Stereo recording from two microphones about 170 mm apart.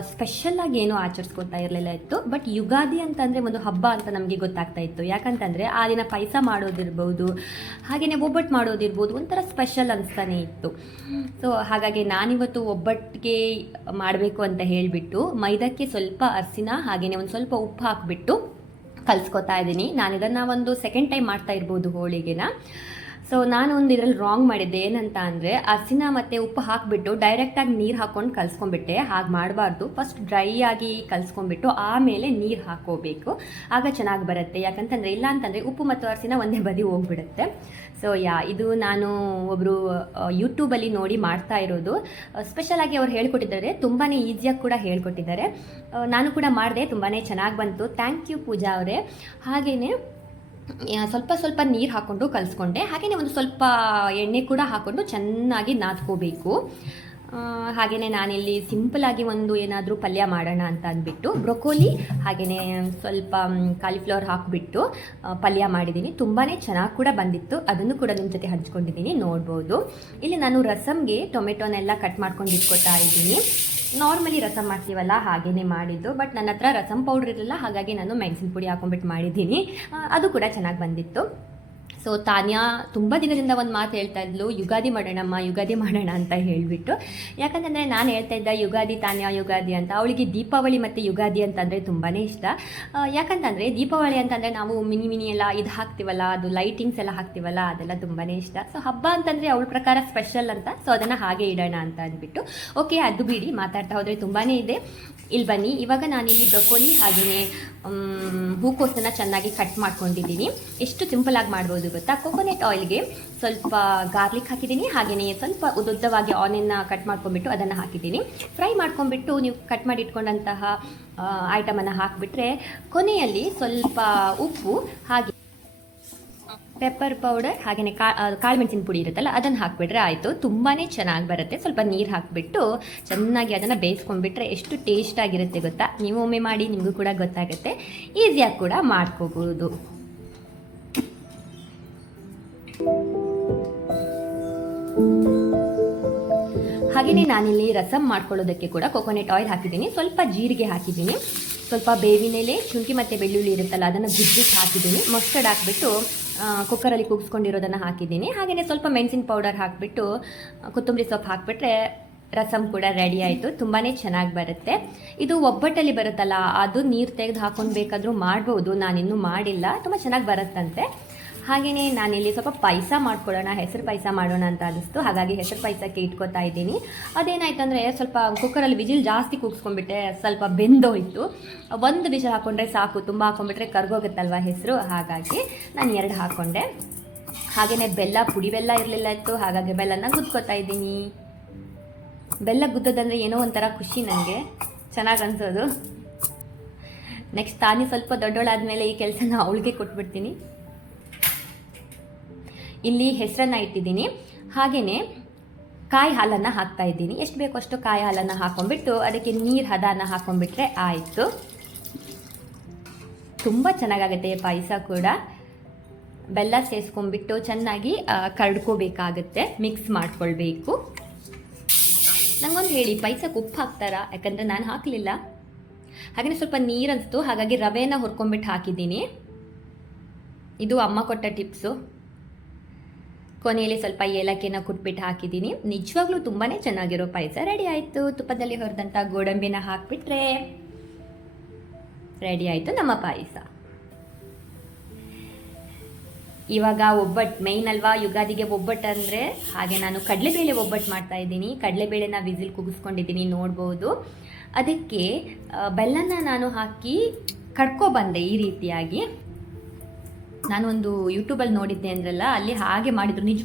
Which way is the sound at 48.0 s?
10° right (ahead or behind).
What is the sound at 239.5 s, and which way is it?
A woman's voice, 10° right (ahead or behind).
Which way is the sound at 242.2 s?
5° right (ahead or behind).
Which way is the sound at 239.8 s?
25° right (ahead or behind).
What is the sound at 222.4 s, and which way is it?
A woman's voice, centre (ahead or behind).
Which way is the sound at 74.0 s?
5° right (ahead or behind).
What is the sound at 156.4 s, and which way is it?
A woman's voice, 10° right (ahead or behind).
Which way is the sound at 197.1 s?
10° right (ahead or behind).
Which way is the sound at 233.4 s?
5° right (ahead or behind).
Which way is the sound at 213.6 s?
10° right (ahead or behind).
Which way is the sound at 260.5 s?
5° right (ahead or behind).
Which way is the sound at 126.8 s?
10° right (ahead or behind).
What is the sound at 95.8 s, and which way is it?
Speech, 5° right (ahead or behind).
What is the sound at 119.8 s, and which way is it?
A woman's voice, 10° right (ahead or behind).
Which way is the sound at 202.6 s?
10° right (ahead or behind).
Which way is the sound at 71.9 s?
10° right (ahead or behind).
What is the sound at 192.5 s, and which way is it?
A woman's voice, 10° right (ahead or behind).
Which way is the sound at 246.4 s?
10° right (ahead or behind).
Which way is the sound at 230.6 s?
Centre (ahead or behind).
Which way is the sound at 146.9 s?
10° right (ahead or behind).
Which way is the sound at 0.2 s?
10° right (ahead or behind).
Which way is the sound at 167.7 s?
5° right (ahead or behind).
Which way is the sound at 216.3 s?
10° right (ahead or behind).